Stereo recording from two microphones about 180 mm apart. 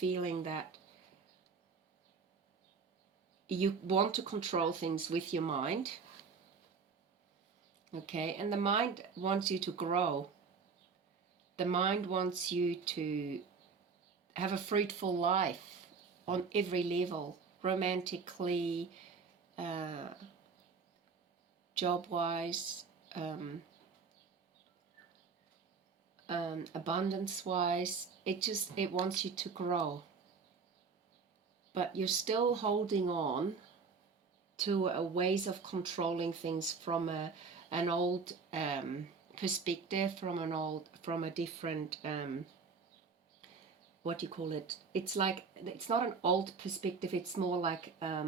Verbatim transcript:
feeling that you want to control things with your mind. Okay, and the mind wants you to grow. The mind wants you to have a fruitful life on every level, romantically, uh, job-wise, um, um, abundance-wise. It just, it wants you to grow. But you're still holding on to a ways of controlling things from a an old um, perspective, from an old, from a different, um, what do you call it? It's like, it's not an old perspective. It's more like um,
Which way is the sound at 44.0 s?
35° right (ahead or behind).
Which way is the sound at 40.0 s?
35° right (ahead or behind).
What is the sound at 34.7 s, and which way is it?
Speech, 30° right (ahead or behind).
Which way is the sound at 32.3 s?
30° right (ahead or behind).